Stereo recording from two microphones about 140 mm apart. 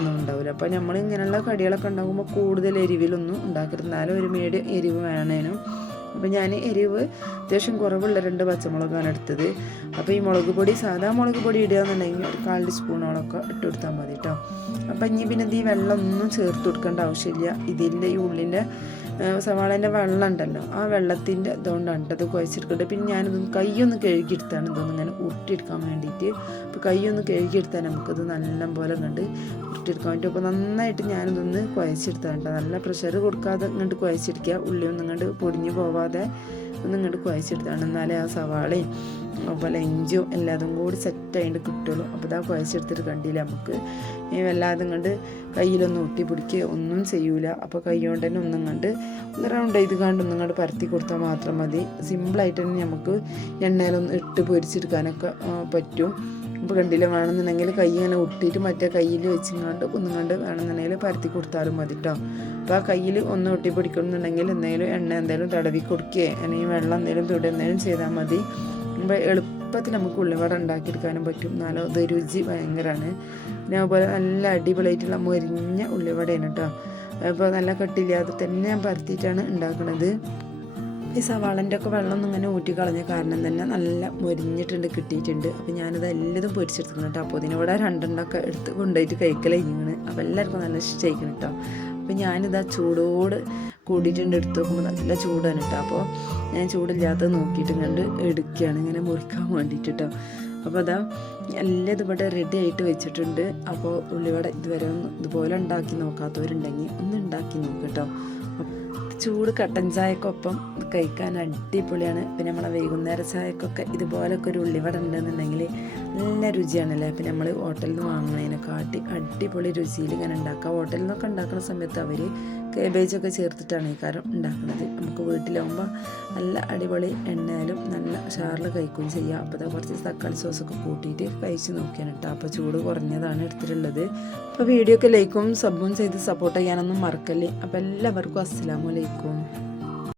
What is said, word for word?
ഒന്നും ഉണ്ടാവില്ല. അപ്പോൾ നമ്മൾ ഇങ്ങനെയുള്ള കടികളൊക്കെ ഉണ്ടാകുമ്പോൾ കൂടുതൽ എരിവിലൊന്നും ഉണ്ടാക്കിയിരുന്നാലും ഒരു മീഡിയം എരിവ് വേണേനും. അപ്പോൾ ഞാൻ എരിവ് അത്യാവശ്യം കുറവുള്ള രണ്ട് പച്ചമുളകാണ് എടുത്തത്. അപ്പോൾ ഈ മുളക് പൊടി സാധാ മുളക് പൊടി ഇടുക എന്നുണ്ടെങ്കിൽ ഒരു കാൽ ടീസ്പൂണോളൊക്കെ ഇട്ട് കൊടുത്താൽ മതി കേട്ടോ. അപ്പം ഇനി പിന്നെ ഈ വെള്ളം ഒന്നും ചേർത്ത് കൊടുക്കേണ്ട ആവശ്യമില്ല. ഇതിൻ്റെ ഈ ഉള്ളിൻ്റെ സവാളേൻ്റെ വെള്ളം ഉണ്ടല്ലോ, ആ വെള്ളത്തിൻ്റെ ഇതുകൊണ്ടാണ് ഇത് കുഴച്ചെടുക്കേണ്ടത്. പിന്നെ ഞാനിതൊന്ന് കൈയൊന്ന് കഴുകിയെടുത്താണ് ഇതൊന്നും ഇങ്ങനെ ഉരുട്ടിയെടുക്കാൻ വേണ്ടിയിട്ട്. അപ്പോൾ കൈയൊന്ന് കഴുകിയെടുത്താൽ നമുക്കത് നല്ല പോലെ കണ്ട് ഉരുട്ടിയെടുക്കാൻ പറ്റും. അപ്പോൾ നന്നായിട്ട് ഞാനിതൊന്ന് കുഴച്ചെടുത്താണ് കേട്ടോ. നല്ല പ്രഷർ കൊടുക്കാതെ ഇങ്ങോട്ട് കുഴച്ചെടുക്കുക, ഉള്ളി ഒന്നും ഇങ്ങോട്ട് പൊടിഞ്ഞ് പോവാതെ ഒന്ന് ഇങ്ങോട്ട് കുഴച്ചെടുത്താണ്. എന്നാലേ ആ സവാളയും അതുപോലെ ഇഞ്ചും എല്ലാതും കൂടി സെറ്റായിട്ട് കിട്ടുള്ളൂ. അപ്പോൾ ഇതാ കുഴച്ചെടുത്തിട്ട് കണ്ടില്ല, നമുക്ക് വല്ലാതെ കണ്ട് കയ്യിലൊന്നും ഒട്ടി പിടിക്കുക ഒന്നും ചെയ്യൂല. അപ്പോൾ കൈ കൊണ്ട് തന്നെ ഒന്നും കണ്ട് ഒന്ന് റൗണ്ട് ചെയ്ത് കണ്ട് ഒന്നും കണ്ട് പരത്തി കൊടുത്താൽ മാത്രം മതി. സിമ്പിളായിട്ട് തന്നെ നമുക്ക് എണ്ണയിലൊന്ന് ഇട്ട് പൊരിച്ചെടുക്കാനൊക്കെ പറ്റും. അപ്പോൾ കണ്ടില്ല, വേണമെന്നുണ്ടെങ്കിൽ കൈ ഇങ്ങനെ ഒട്ടിയിട്ട് മറ്റേ കയ്യിൽ വെച്ചിങ്ങാണ്ട് ഒന്നും കണ്ട് വേണമെന്നുണ്ടെങ്കിൽ പരത്തി കൊടുത്താലും മതി കേട്ടോ. അപ്പോൾ ആ കയ്യിൽ ഒന്ന് ഒട്ടി പിടിക്കണമെന്നുണ്ടെങ്കിൽ എന്തെങ്കിലും എണ്ണ എന്തെങ്കിലും തടവി കൊടുക്കുകയോ അല്ലെങ്കിൽ വെള്ളം എന്തെങ്കിലും തൊടുക എന്തെങ്കിലും ചെയ്താൽ മതി. അപ്പോൾ എളുപ്പത്തിൽ നമുക്ക് ഉള്ളിവട ഉണ്ടാക്കിയെടുക്കാനും പറ്റും. നല്ല ഇത് രുചി ഭയങ്കരമാണ്. പിന്നെ അതുപോലെ നല്ല അടിപൊളിയായിട്ടുള്ള മൊരിഞ്ഞ ഉള്ളിവടയാണ് കേട്ടോ. അപ്പോൾ നല്ല കട്ടില്ലാതെ തന്നെ ഞാൻ പരത്തിയിട്ടാണ് ഉണ്ടാക്കുന്നത്. ഈ സവാളൻ്റെ ഒക്കെ വെള്ളം ഒന്നും ഇങ്ങനെ ഊറ്റി കളഞ്ഞ കാരണം തന്നെ നല്ല മൊരിഞ്ഞിട്ടുണ്ട്, കിട്ടിയിട്ടുണ്ട്. അപ്പോൾ ഞാനത് എല്ലാതും പൊരിച്ചെടുക്കണം കേട്ടോ. അപ്പോൾ ഇതിനോടെ രണ്ടെണ്ണമൊക്കെ എടുത്ത് കൊണ്ടുപോയിട്ട് കഴിക്കലാണ്. അപ്പോൾ എല്ലാവർക്കും നല്ല ഇഷ്ടമായിരിക്കണം കേട്ടോ. അപ്പോൾ ഞാനിതാ ചൂടോട് കൂടിയിട്ടുണ്ട്, എടുത്ത് നോക്കുമ്പോൾ നല്ല ചൂടാണ് കേട്ടോ. അപ്പോൾ ഞാൻ ചൂടില്ലാത്തത് നോക്കിയിട്ട് കണ്ട് എടുക്കുകയാണ് ഇങ്ങനെ മുറിക്കാൻ വേണ്ടിയിട്ട് കേട്ടോ. അപ്പോൾ അതാ എല്ലാം ഇതിവിടെ റെഡി ആയിട്ട് വെച്ചിട്ടുണ്ട്. അപ്പോൾ ഉള്ളിവട ഇതുവരെ ഒന്ന് ഇതുപോലെ ഉണ്ടാക്കി നോക്കാത്തവരുണ്ടെങ്കിൽ ഒന്ന് ഉണ്ടാക്കി നോക്കുക കേട്ടോ. ചൂട് കട്ടൻ ചായക്കൊപ്പം കഴിക്കാൻ അടിപൊളിയാണ്. പിന്നെ നമ്മളെ വൈകുന്നേര ചായക്കൊക്കെ ഇതുപോലൊക്കെ ഒരു ഉള്ളിവട ഉണ്ടെന്നുണ്ടെങ്കിൽ നല്ല രുചിയാണല്ലേ. പിന്നെ നമ്മൾ ഹോട്ടലിൽ നിന്ന് വാങ്ങണതിനെക്കാട്ടി അടിപൊളി രുചിയിൽ ഇങ്ങനെ ഉണ്ടാക്കുക. ഹോട്ടലിൽ നിന്നൊക്കെ ഉണ്ടാക്കുന്ന സമയത്ത് അവർ കേബേജൊക്കെ ചേർത്തിട്ടാണ് ഈ കാരം ഉണ്ടാക്കുന്നത്. നമുക്ക് വീട്ടിലാകുമ്പോൾ നല്ല അടിപൊളി എണ്ണയാലും നല്ല ഷാറിൽ കഴിക്കുകയും ചെയ്യാം. അപ്പോൾ അത് കുറച്ച് തക്കാളി സോസൊക്കെ കൂട്ടിയിട്ട് കഴിച്ച് നോക്കിയാണ് കേട്ടോ. അപ്പോൾ ചൂട് കുറഞ്ഞതാണ് എടുത്തിട്ടുള്ളത്. അപ്പോൾ വീഡിയോ ഒക്കെ ലൈക്കും സബും ചെയ്ത് സപ്പോർട്ട് ചെയ്യാനൊന്നും മറക്കല്ലേ. അപ്പോൾ എല്ലാവർക്കും അസ്സലാമു അലൈക്കും.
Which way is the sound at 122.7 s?
20° left (ahead or behind).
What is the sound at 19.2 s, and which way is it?
A woman's voice, 15° left (ahead or behind).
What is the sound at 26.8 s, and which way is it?
Speech, 20° left (ahead or behind).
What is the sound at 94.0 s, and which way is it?
Speech, 15° left (ahead or behind).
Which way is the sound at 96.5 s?
15° left (ahead or behind).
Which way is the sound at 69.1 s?
20° left (ahead or behind).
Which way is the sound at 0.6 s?
15° left (ahead or behind).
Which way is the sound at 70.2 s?
25° left (ahead or behind).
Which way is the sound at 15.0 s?
15° left (ahead or behind).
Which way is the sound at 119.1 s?
15° left (ahead or behind).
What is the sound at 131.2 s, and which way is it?
A woman's voice, 20° left (ahead or behind).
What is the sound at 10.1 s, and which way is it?
Speech, 20° left (ahead or behind).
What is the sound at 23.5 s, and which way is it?
Speech, 10° left (ahead or behind).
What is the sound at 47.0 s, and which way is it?
Speech, 15° left (ahead or behind).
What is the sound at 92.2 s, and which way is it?
Speech, 15° left (ahead or behind).